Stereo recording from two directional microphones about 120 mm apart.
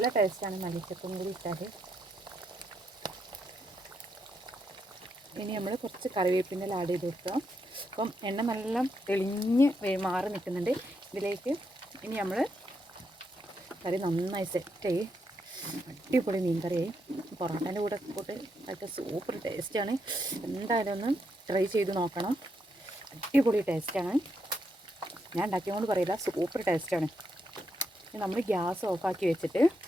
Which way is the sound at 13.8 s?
40° right (ahead or behind).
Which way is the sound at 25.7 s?
40° right (ahead or behind).